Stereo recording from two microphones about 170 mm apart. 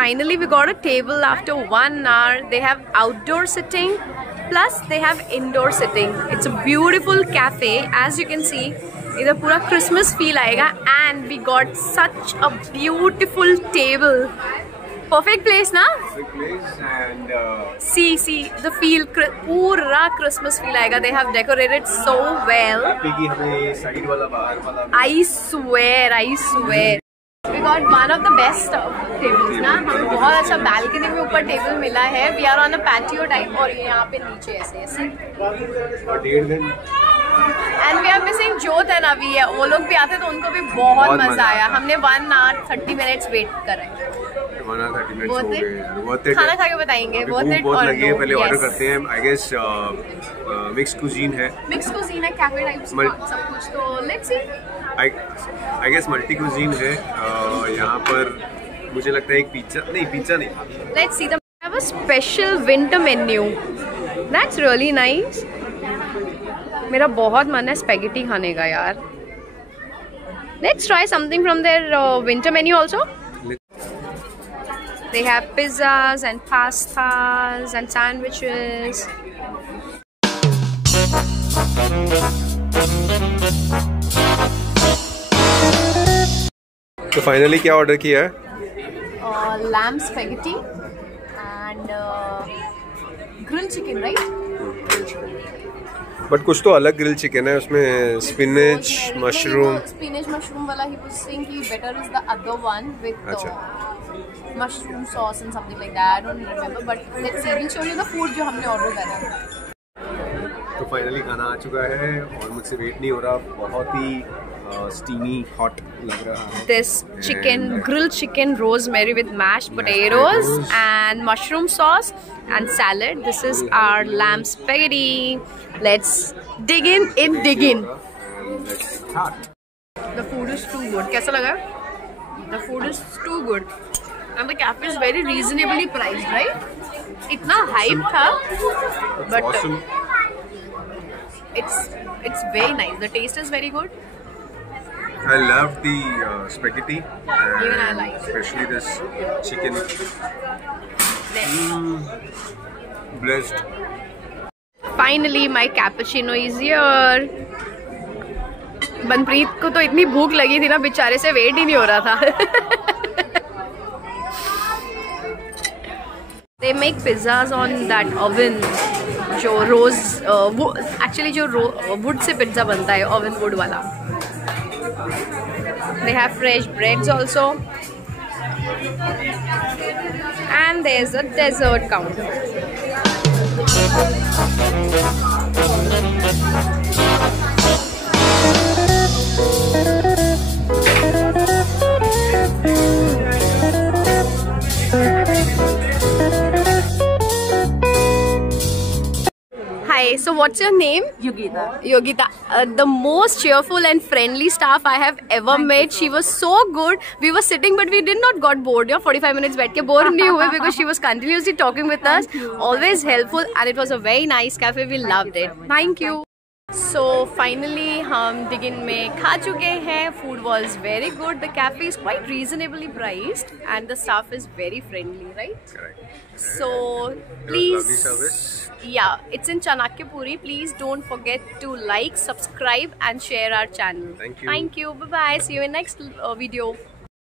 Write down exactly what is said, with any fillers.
Finally, we got a table after one hour. They have outdoor sitting, plus they have indoor sitting. It's a beautiful cafe. As you can see, इधर पूरा Christmas feel आएगा. And we got such a beautiful table. Perfect place, na? Perfect place and uh, see, see the feel. पूरा Christmas feel आएगा. They have decorated so well. I swear, I swear. We got one of the best tables ना. हमें बहुत अच्छा balcony में ऊपर table मिला है. We are on a patio type और ये यहाँ पे नीचे ऐसे ऐसे. And we are missing Jyot and Avi. वो लोग भी आते तो उनको भी बहुत मजा आया. हमने one hour thirty minutes wait करा है. one hour thirty minutes हो गए. खाना खा के बताएंगे. बहुत it बहुत लगी है. पहले ऑर्डर करते हैं. I guess mixed cuisine है. Mixed cuisine है. Cafe type सब कुछ. तो let's see. I, I guess multi cuisine है. यहाँ पर मुझे लगता है एक पिज्जा नहीं पिज्जा नहीं. Let's see. They have a special winter menu. That's really nice. मेरा बहुत मन है स्पैगेटी खाने का यार. Let's try something from their uh, winter menu also. They have pizzas and pastas and sandwiches. तो फाइनली क्या ऑर्डर किया है? Lamb spaghetti and grill chicken, right? But कुछ तो अलग ग्रिल चिकन है उसमें. स्पिनच मशरूम स्पिनच मशरूम वाला. ही वाज सेइंग कि better is the other one with mushroom sauce and something like that. I don't remember but let's see. Will show you the food जो हमने order करा है. तो finally खाना आ चुका है और मुझसे वेट नहीं हो रहा. बहुत ही Uh, steamy, hot लग रहा है. This chicken, and grilled chicken rosemary with mashed potatoes, potatoes and mushroom sauce and salad. This is our lamb spaghetti. Let's dig in, in dig in. The food is too good. कैसा लगा? The food is too good. And the cafe is very reasonably priced, right? इतना hype था, but awesome. it's it's very nice. The taste is very good. I love the uh, spaghetti. Even I like especially this chicken. Mm, blessed. Finally, my cappuccino is here. बनप्रीत को तो इतनी भूख लगी थी ना, बेचारे से वेट ही नहीं हो रहा था. They make pizzas on that oven. जो रोज एक्चुअली जो वुड से पिज्जा बनता है, ओवन वुड वाला. They have fresh breads also, and there's a dessert counter. Hi, so what's your name? Yogita. Yogita, uh, the most cheerful and friendly staff I have ever met. She was so good. We were sitting, but we did not got bored. Yeah, forty-five minutes बैठ के bored नहीं हुए because she was continuously talking with us. Always helpful, and it was a very nice cafe. We loved it. Thank you. So finally, हम Digin में खा चुके हैं. Food was very good. The cafe is quite reasonably priced, and the staff is very friendly, right? Correct. So please, yeah, it's in Chanakyapuri. Please don't forget to like, subscribe, and share our channel. Thank you. Thank you. Bye bye. See you in next uh, video.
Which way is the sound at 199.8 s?
15° left (ahead or behind).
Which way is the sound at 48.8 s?
15° left (ahead or behind).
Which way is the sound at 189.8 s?
Centre (ahead or behind).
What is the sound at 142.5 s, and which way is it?
A woman's voice, 10° right (ahead or behind).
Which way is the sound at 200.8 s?
45° left (ahead or behind).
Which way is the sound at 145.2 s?
15° left (ahead or behind).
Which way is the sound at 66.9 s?
5° left (ahead or behind).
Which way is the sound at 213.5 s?
25° left (ahead or behind).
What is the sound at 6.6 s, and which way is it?
A woman's voice, centre (ahead or behind).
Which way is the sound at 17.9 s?
10° left (ahead or behind).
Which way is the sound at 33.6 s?
25° right (ahead or behind).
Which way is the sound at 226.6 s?
5° right (ahead or behind).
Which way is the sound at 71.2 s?
5° left (ahead or behind).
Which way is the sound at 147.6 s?
10° right (ahead or behind).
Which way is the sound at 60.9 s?
5° right (ahead or behind).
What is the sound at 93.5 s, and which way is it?
A woman's voice, 20° left (ahead or behind).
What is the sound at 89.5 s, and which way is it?
A woman's voice, 20° left (ahead or behind).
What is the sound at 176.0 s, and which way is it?
Speech, 5° right (ahead or behind).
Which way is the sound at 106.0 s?
25° left (ahead or behind).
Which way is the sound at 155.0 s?
5° left (ahead or behind).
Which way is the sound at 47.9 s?
10° left (ahead or behind).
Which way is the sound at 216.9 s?
5° right (ahead or behind).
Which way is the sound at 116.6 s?
Centre (ahead or behind).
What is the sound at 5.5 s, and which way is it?
A woman's voice, 15° left (ahead or behind).